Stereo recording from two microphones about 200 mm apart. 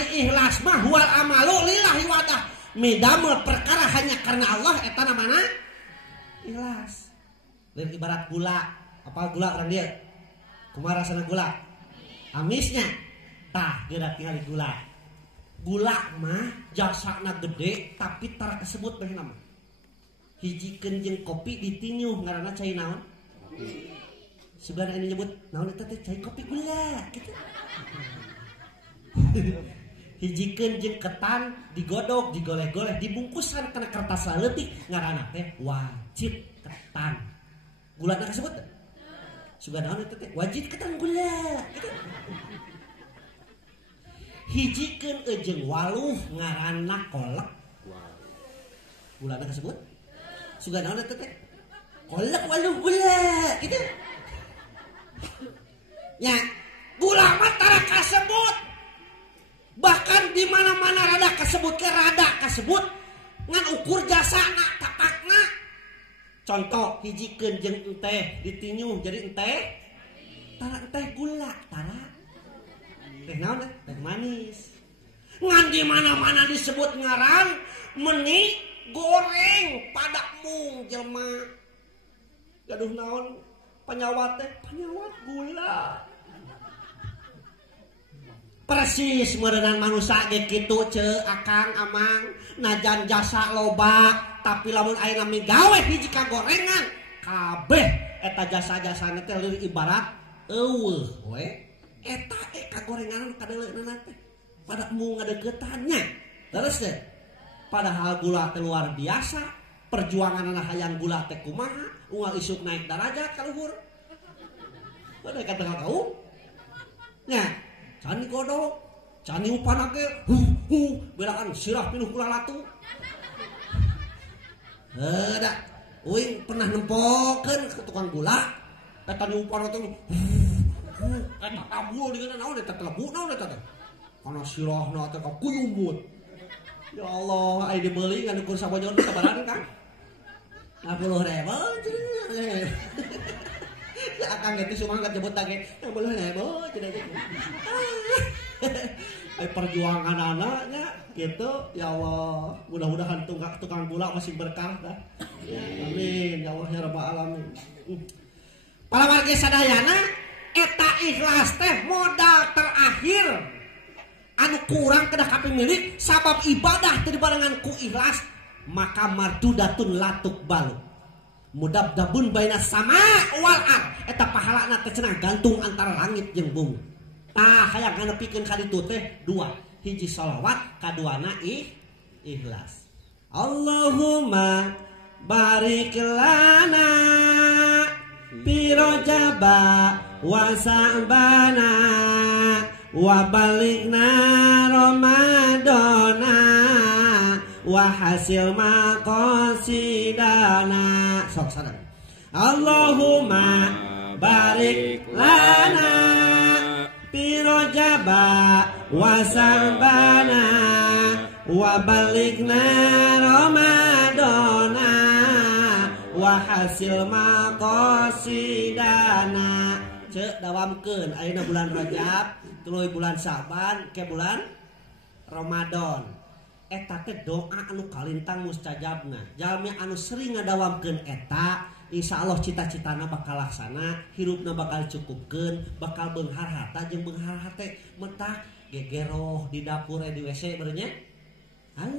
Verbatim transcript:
Ikhlas mah wal amalu lillahi wadah. Midamel perkara hanya karena Allah eta namana ikhlas. Lain ibarat gula. Apa gula orang dia? Kumaha rasana gula? Amisnya. Tah geura tinggal gula. Gula mah jasana gede tapi tara kesebut bae nama. Hijikeun jeung kopi ditinyuh ngaranna cai naon? Sebenarnya ini nyebut naon eta teh cai kopi gula gitu. Hijikeun jeung ketan digodok, digoleh-goleh, dibungkusan kana kertas leutik ngaranna teh wajib ketan. Gulana kasebut teh. Sugan naon eta teh wajib ketan gula gitu. Hijikeun jeung waluh ngaranna kolak. Gulana kasebut. Sugan naon eta teh kolak waluh gula gitu. Nya gula mah tara kasebut. Bahkan di mana-mana rada kasebut ke rada kasebut ngan ukur jasana tapakna. Contoh hijikeun jeung teh ditinyuh jadi teh tara teh gula tara teh naon teh manis. Ngan di mana-mana disebut ngaran meni goreng pada mung jelema. Gaduh naon panyawat teh panyawat gula. Persis merenang manusia ge kitu ceu akang amang najan jasa loba tapi lamun ayeuna migawe hiji kagorengan kabeh eta jasa-jasana teh leuwih ibarat eueuh we eta e kagorengan kadeuleunana teh pada mu ngadeuketannya terus teh padahal gula teh luar biasa perjuanganna hayang gula teh kumaha unggal isuk naik darajat ka luhur bade ka tengah kau nya cani godok, cani upana ge, huh huh, belaan sirah pinuh kula latu. Heuda, uing pernah nempokeun ke tukang gula, eta ni upana teh, huh huh, eta tabul dengan naon eta telebu naon eta teh. Kana sirahna teh kuyumut. Ya Allah, aya dibeuli ngan ukur sabojon sabaran Kang. lima puluh ribu. Akang itu sumangkat jebut tage yang boleh nebo cenah gitu. Ai perjuangan anaknya gitu ya Allah. Mudah-mudahan tukang tukang gula masih berkah dah. Amin ya Allah ya rabbal alamin. Para warga sadayana eta ikhlas teh modal terakhir anu kurang kedah kapimilik sabab ibadah teu dibarengan ku ikhlas maka mardudatun latuk balu. Mudabdabun baina sama wal ar eta pahalana teh cenah gantung antara langit jeung bumi. Tah hayang nganepikeun ka ditu teh dua, hiji shalawat, kaduana ih ikhlas. Allahumma barik lana fi rajaba wa sa'bana wa balighna ramadana wa hasil maqasidana. Sok sadar. Allahumma barik lana fi rajaba wa sa'bana wa balighna ramadana wa hasil maqasidana. Ceuk dawamkeun ayeuna bulan Rajab, tuluy bulan Sa'ban, ke bulan Ramadan. Eta teh doa anu kalintang mustajabna. Jalmi anu sering ngadawamkeun eta, insyaallah cita-citana bakal laksana, hirupna bakal cukupkeun, bakal beunghar harta jeung beunghar hate. Mentah gegeroh di dapur di W C beurnya.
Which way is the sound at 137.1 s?
30° left (ahead or behind).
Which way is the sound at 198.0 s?
30° left (ahead or behind).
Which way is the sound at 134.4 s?
30° left (ahead or behind).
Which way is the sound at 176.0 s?
30° left (ahead or behind).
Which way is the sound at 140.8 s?
30° left (ahead or behind).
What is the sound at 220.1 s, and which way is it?
A man's voice, 30° left (ahead or behind).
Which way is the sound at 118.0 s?
30° left (ahead or behind).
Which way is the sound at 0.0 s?
30° left (ahead or behind).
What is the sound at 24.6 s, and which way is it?
A man's voice, 30° left (ahead or behind).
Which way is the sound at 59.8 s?
30° left (ahead or behind).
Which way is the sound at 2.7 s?
30° left (ahead or behind).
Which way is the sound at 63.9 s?
30° left (ahead or behind).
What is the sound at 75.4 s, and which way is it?
A man's voice, 30° left (ahead or behind).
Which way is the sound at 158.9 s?
30° left (ahead or behind).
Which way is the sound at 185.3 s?
30° left (ahead or behind).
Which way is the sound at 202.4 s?
30° left (ahead or behind).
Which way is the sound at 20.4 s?
30° left (ahead or behind).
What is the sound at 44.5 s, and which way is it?
A man's voice, 30° left (ahead or behind).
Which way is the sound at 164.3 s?
30° left (ahead or behind).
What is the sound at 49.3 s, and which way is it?
Speech, 30° left (ahead or behind).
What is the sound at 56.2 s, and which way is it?
Speech, 30° left (ahead or behind).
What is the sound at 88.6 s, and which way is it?
A man's voice, 30° left (ahead or behind).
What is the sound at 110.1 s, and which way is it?
A man's voice, 30° left (ahead or behind).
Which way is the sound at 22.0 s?
30° left (ahead or behind).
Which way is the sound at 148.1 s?
30° left (ahead or behind).